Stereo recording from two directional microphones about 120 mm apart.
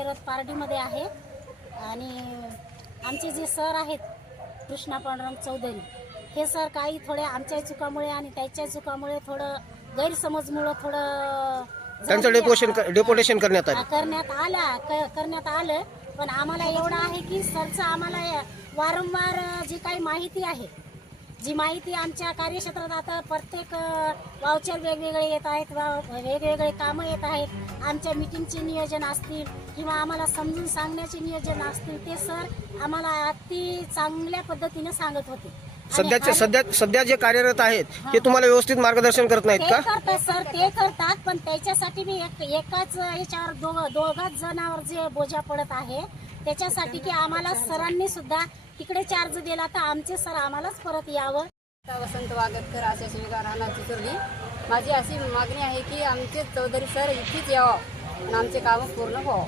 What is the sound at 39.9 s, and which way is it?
Speech, 40° left (ahead or behind).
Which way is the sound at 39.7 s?
Centre (ahead or behind).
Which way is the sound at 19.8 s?
40° left (ahead or behind).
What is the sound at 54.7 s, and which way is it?
Speech, 40° left (ahead or behind).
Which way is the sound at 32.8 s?
35° left (ahead or behind).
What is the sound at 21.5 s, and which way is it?
Speech, 35° left (ahead or behind).